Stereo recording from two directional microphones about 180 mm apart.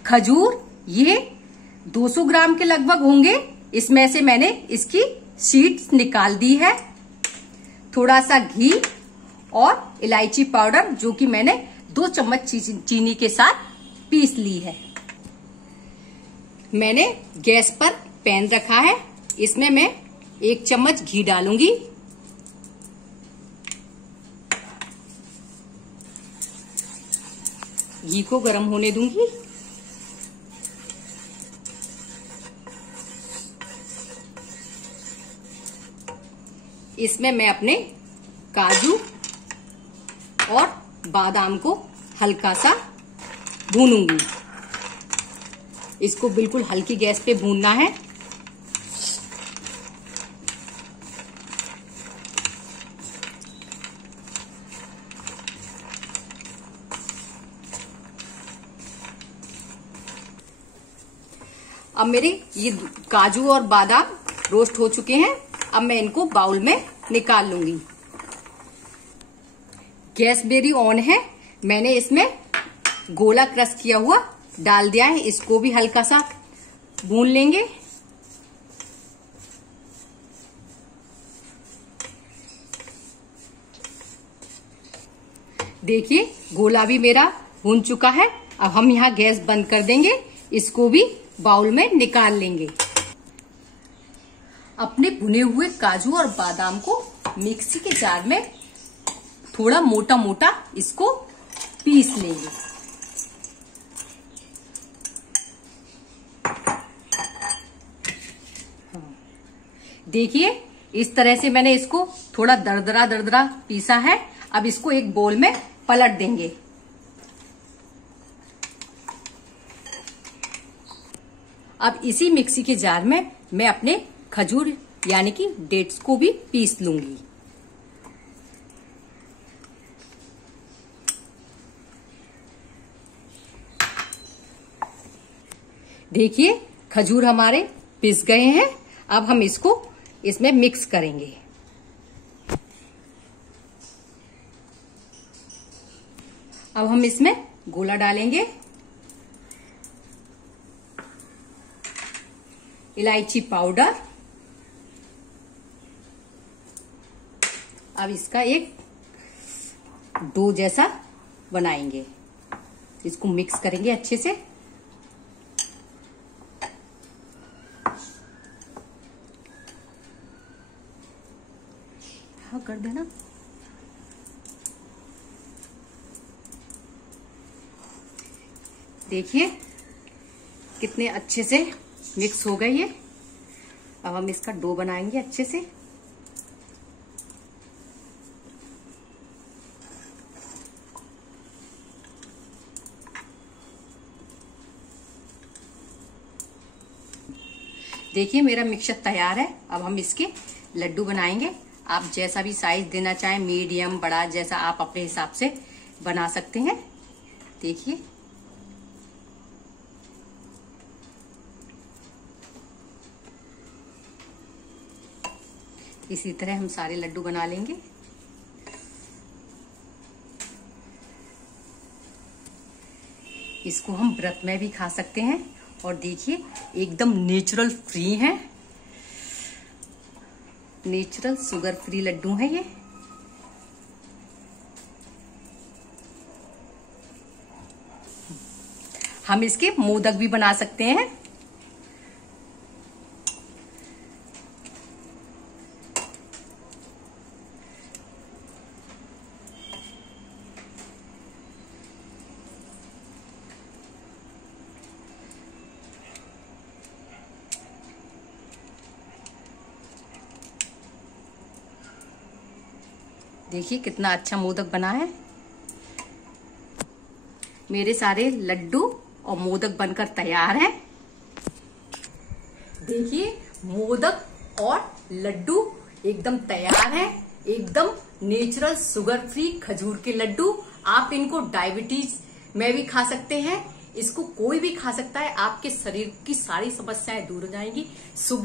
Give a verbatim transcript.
खजूर ये दो सौ ग्राम के लगभग होंगे। इसमें से मैंने इसकी सीड्स निकाल दी है। थोड़ा सा घी और इलायची पाउडर जो कि मैंने दो चम्मच चीनी के साथ पीस ली है। मैंने गैस पर पैन रखा है। इसमें मैं एक चम्मच घी डालूंगी। घी को गर्म होने दूंगी। इसमें मैं अपने काजू और बादाम को हल्का सा भूनूंगी। इसको बिल्कुल हल्की गैस पे भूनना है। अब मेरे ये काजू और बादाम रोस्ट हो चुके हैं। अब मैं इनको बाउल में निकाल लूंगी। गैस मेरी ऑन है। मैंने इसमें गोला क्रश किया हुआ डाल दिया है। इसको भी हल्का सा भून लेंगे। देखिए गोला भी मेरा भून चुका है। अब हम यहाँ गैस बंद कर देंगे। इसको भी बाउल में निकाल लेंगे। अपने भुने हुए काजू और बादाम को मिक्सी के जार में थोड़ा मोटा मोटा इसको पीस लेंगे। देखिए इस तरह से मैंने इसको थोड़ा दरदरा दरदरा पीसा है। अब इसको एक बोल में पलट देंगे। अब इसी मिक्सी के जार में मैं अपने खजूर यानी कि डेट्स को भी पीस लूंगी। देखिए खजूर हमारे पिस गए हैं। अब हम इसको इसमें मिक्स करेंगे। अब हम इसमें गोला डालेंगे, इलायची पाउडर। अब इसका एक डो जैसा बनाएंगे। इसको मिक्स करेंगे अच्छे से। हाँ कर देना। देखिए कितने अच्छे से मिक्स हो गई है। अब हम इसका डो बनाएंगे अच्छे से। देखिए मेरा मिक्सचर तैयार है। अब हम इसके लड्डू बनाएंगे। आप जैसा भी साइज देना चाहें, मीडियम बड़ा, जैसा आप अपने हिसाब से बना सकते हैं। देखिए इसी तरह हम सारे लड्डू बना लेंगे। इसको हम व्रत में भी खा सकते हैं। और देखिए एकदम नेचुरल फ्री हैं, नेचुरल शुगर फ्री लड्डू हैं ये। हम इसके मोदक भी बना सकते हैं। देखिए कितना अच्छा मोदक बना है। मेरे सारे लड्डू और मोदक बनकर तैयार हैं। देखिए मोदक और लड्डू एकदम तैयार हैं। एकदम नेचुरल शुगर फ्री खजूर के लड्डू। आप इनको डायबिटीज में भी खा सकते हैं। इसको कोई भी खा सकता है। आपके शरीर की सारी समस्याएं दूर हो जाएंगी। सुबह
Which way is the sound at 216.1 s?
20° left (ahead or behind).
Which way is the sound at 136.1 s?
50° left (ahead or behind).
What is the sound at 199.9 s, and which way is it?
A woman's voice, 20° left (ahead or behind).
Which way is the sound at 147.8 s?
45° left (ahead or behind).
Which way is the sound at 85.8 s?
55° left (ahead or behind).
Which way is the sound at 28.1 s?
35° left (ahead or behind).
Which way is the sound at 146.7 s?
55° left (ahead or behind).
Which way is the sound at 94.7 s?
20° left (ahead or behind).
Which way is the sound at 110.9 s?
25° left (ahead or behind).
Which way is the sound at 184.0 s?
10° left (ahead or behind).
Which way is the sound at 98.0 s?
25° left (ahead or behind).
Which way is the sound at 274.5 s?
10° right (ahead or behind).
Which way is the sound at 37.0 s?
50° left (ahead or behind).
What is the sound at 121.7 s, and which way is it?
A woman's voice, 30° left (ahead or behind).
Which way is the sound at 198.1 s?
15° left (ahead or behind).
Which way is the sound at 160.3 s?
40° left (ahead or behind).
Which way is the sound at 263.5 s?
20° left (ahead or behind).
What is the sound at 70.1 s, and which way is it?
A woman's voice, 60° left (ahead or behind).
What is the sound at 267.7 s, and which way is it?
A woman's voice, 15° left (ahead or behind).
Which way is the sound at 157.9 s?
50° left (ahead or behind).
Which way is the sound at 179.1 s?
Centre (ahead or behind).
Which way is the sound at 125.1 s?
30° left (ahead or behind).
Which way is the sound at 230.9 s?
15° left (ahead or behind).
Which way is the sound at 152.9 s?
60° left (ahead or behind).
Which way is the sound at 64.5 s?
45° left (ahead or behind).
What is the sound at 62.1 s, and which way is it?
A woman's voice, 45° left (ahead or behind).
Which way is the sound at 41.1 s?
45° left (ahead or behind).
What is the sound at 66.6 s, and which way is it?
A woman's voice, 45° left (ahead or behind).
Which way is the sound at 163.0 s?
45° left (ahead or behind).